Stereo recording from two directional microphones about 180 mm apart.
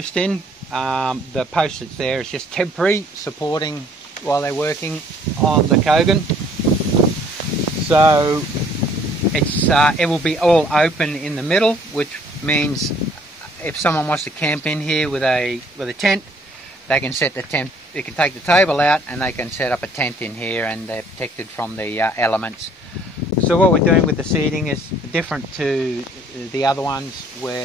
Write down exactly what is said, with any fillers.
In um, the post that's there is just temporary, supporting while they're working on the Kogan. So it's uh, it will be all open in the middle, which means if someone wants to camp in here with a with a tent, they can set the tent. They can take the table out and they can set up a tent in here, and they're protected from the uh, elements. So what we're doing with the seating is different to the other ones, where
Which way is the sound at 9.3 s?
5° left (ahead or behind).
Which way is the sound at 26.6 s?
20° left (ahead or behind).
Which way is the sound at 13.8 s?
10° left (ahead or behind).